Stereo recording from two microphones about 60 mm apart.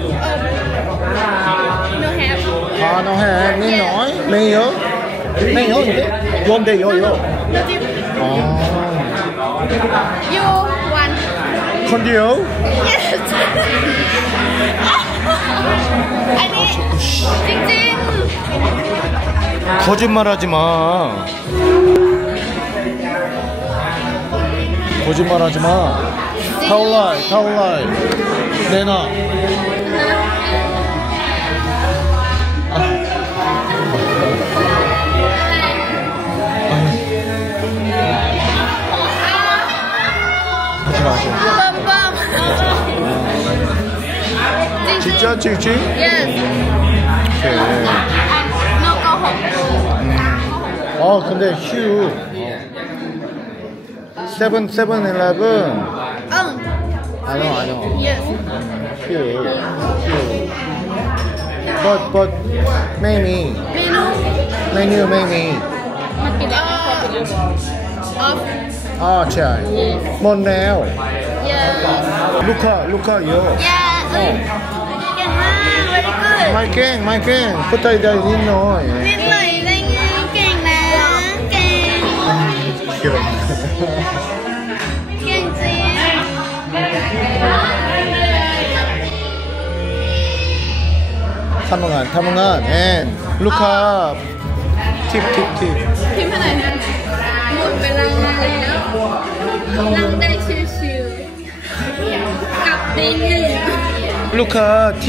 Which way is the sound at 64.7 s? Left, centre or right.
Centre.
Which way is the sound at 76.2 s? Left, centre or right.
Centre.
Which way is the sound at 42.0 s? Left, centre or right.
Right.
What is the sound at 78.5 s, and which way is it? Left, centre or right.
Speech, centre.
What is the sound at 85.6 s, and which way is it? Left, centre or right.
Music, left.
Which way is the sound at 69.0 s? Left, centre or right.
Centre.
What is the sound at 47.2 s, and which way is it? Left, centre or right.
Speech, centre.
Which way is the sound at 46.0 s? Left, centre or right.
Centre.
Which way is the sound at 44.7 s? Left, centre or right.
Centre.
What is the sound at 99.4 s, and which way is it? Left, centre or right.
Speech, centre.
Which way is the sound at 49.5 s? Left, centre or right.
Left.